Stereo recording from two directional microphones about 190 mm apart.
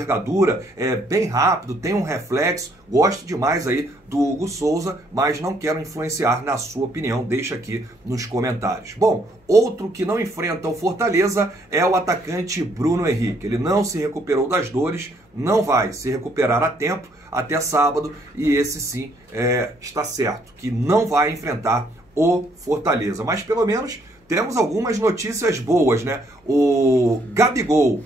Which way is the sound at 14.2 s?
15° right (ahead or behind).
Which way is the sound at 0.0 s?
15° right (ahead or behind).